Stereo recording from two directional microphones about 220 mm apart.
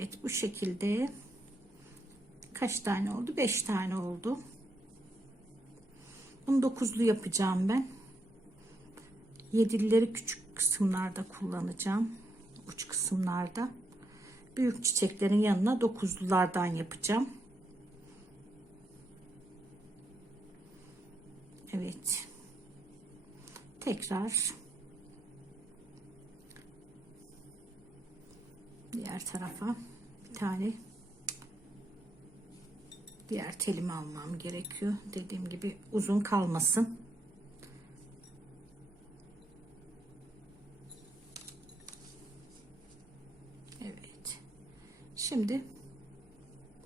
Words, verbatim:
Evet, bu şekilde kaç tane oldu? beş tane oldu. Bunu dokuzlu yapacağım ben. Yedilileri küçük kısımlarda kullanacağım. Uç kısımlarda. Büyük çiçeklerin yanına dokuzlulardan yapacağım. Evet. Tekrar diğer tarafa bir tane diğer telimi almam gerekiyor. Dediğim gibi uzun kalmasın. Evet. Şimdi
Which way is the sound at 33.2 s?
15° right (ahead or behind).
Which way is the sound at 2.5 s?
10° right (ahead or behind).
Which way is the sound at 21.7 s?
10° right (ahead or behind).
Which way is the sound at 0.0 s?
10° right (ahead or behind).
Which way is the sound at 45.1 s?
15° right (ahead or behind).